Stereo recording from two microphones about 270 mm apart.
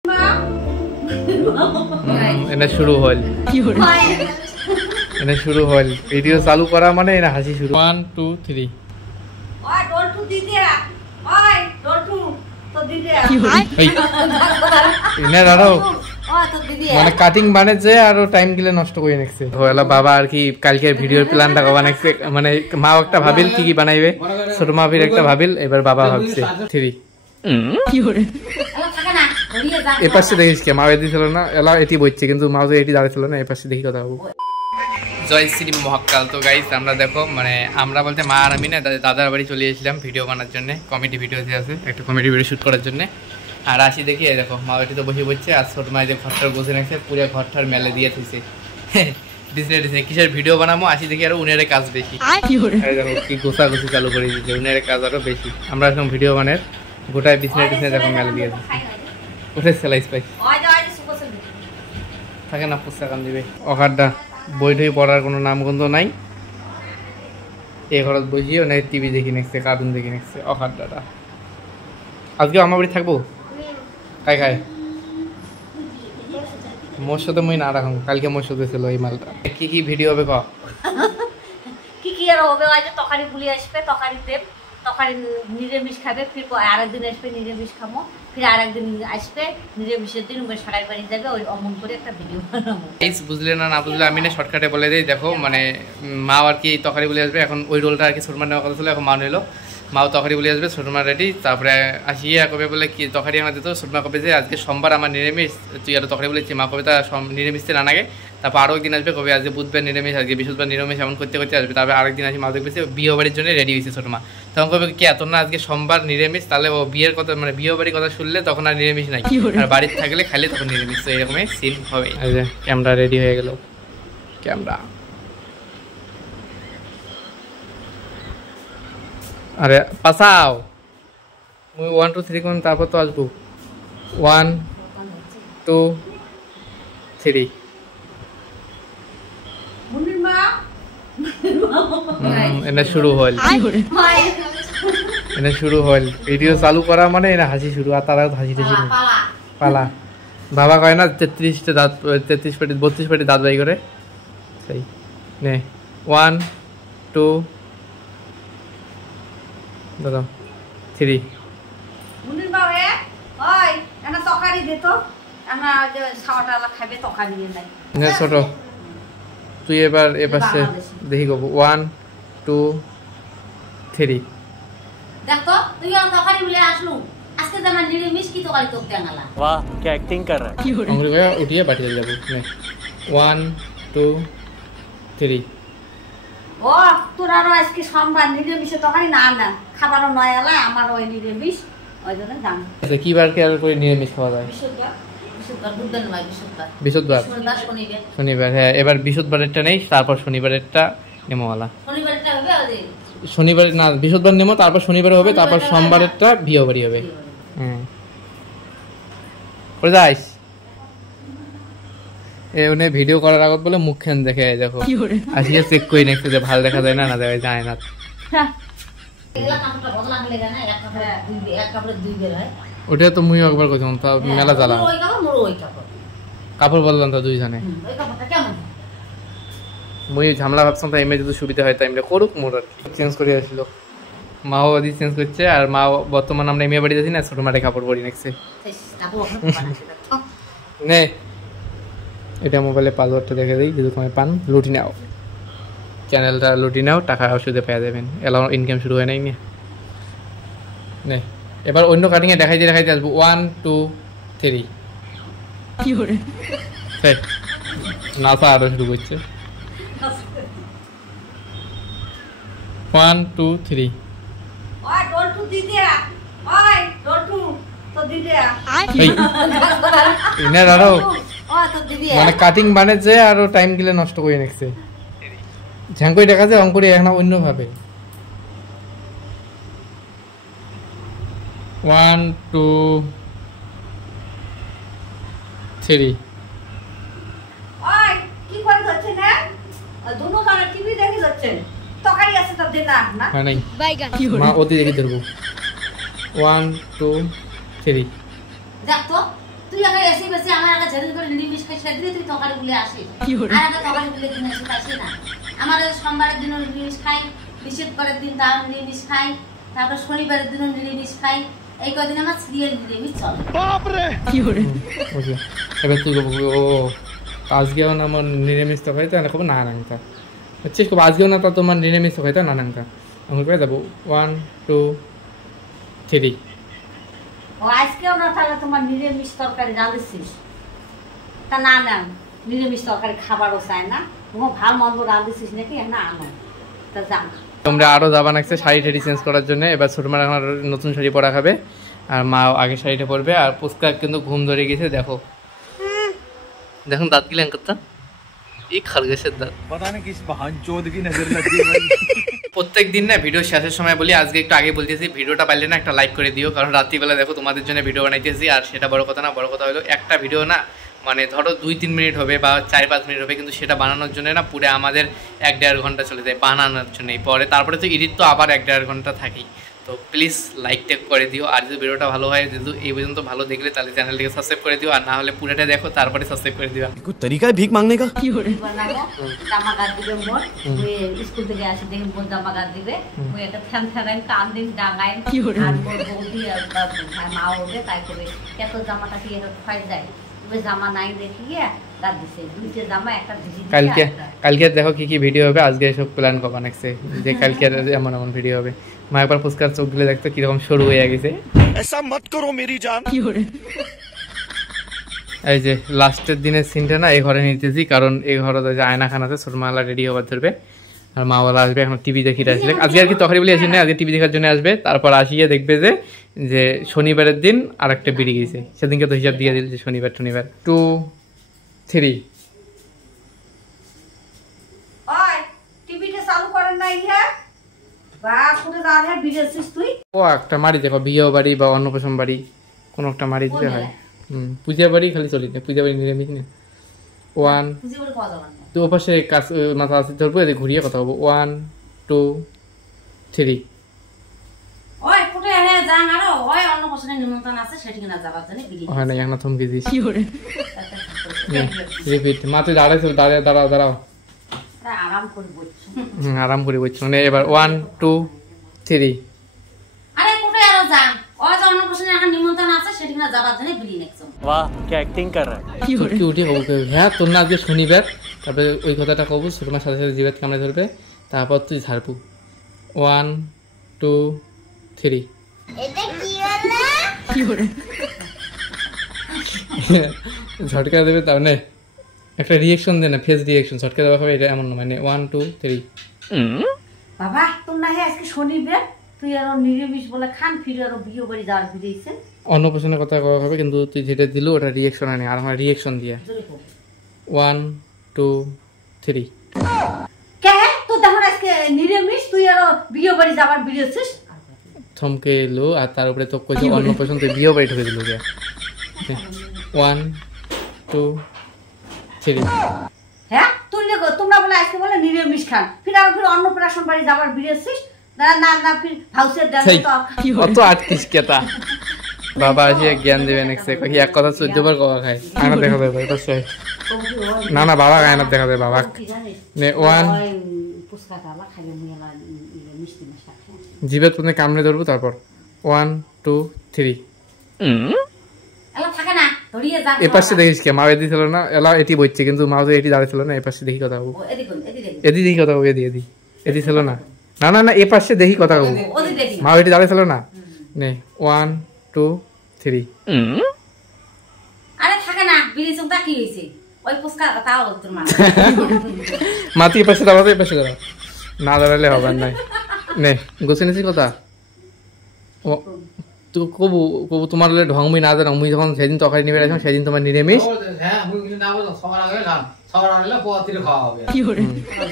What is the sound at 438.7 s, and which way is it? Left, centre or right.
Speech, centre.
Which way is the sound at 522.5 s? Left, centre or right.
Centre.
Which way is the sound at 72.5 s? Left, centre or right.
Centre.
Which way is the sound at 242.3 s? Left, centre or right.
Centre.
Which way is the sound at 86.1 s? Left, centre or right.
Centre.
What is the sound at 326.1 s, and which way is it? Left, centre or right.
Speech, centre.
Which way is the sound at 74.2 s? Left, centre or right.
Centre.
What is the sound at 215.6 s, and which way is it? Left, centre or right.
Speech, centre.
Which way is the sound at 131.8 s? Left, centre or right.
Centre.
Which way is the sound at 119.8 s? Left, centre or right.
Centre.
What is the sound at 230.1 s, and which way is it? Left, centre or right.
A man's voice, centre.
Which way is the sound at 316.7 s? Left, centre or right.
Centre.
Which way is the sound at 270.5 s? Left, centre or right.
Centre.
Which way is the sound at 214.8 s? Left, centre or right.
Centre.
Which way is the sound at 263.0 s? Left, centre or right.
Centre.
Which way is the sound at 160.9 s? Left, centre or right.
Centre.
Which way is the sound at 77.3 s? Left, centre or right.
Centre.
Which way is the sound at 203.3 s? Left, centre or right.
Centre.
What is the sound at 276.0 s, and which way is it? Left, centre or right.
Speech, centre.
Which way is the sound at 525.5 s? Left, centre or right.
Centre.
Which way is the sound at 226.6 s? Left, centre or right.
Centre.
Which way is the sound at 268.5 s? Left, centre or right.
Centre.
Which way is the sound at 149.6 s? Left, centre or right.
Centre.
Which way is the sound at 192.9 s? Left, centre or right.
Centre.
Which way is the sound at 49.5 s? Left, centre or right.
Centre.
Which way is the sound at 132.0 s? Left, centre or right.
Centre.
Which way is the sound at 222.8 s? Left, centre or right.
Centre.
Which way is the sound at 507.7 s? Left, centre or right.
Centre.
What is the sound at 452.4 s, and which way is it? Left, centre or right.
A man's voice, left.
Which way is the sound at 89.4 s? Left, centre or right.
Centre.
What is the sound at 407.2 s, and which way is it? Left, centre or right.
Speech, centre.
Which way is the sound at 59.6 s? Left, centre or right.
Centre.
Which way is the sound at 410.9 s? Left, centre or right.
Centre.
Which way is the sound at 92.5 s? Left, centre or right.
Centre.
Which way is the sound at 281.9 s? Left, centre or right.
Left.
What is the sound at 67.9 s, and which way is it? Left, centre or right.
Speech, centre.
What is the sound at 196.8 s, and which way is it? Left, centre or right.
A man's voice, centre.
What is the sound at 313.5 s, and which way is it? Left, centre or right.
Speech, centre.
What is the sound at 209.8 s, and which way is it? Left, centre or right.
A man's voice, centre.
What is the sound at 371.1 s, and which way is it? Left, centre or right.
A man's voice, centre.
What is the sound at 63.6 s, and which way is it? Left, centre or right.
Speech, centre.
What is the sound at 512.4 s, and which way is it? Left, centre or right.
Speech, centre.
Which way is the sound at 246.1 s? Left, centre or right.
Centre.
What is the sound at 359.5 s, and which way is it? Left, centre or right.
A man's voice, centre.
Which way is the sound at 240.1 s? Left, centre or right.
Left.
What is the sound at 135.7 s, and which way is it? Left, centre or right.
A man's voice, centre.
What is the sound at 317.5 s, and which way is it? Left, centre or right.
Speech, centre.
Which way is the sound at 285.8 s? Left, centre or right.
Centre.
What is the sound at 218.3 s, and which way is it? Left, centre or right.
A man's voice, centre.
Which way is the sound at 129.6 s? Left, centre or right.
Centre.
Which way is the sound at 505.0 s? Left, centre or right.
Centre.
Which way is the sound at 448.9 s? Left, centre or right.
Centre.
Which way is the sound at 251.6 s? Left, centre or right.
Centre.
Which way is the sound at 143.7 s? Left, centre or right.
Centre.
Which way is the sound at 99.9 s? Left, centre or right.
Centre.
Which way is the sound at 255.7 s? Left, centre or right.
Centre.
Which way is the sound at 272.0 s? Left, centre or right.
Centre.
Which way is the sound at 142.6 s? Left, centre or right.
Centre.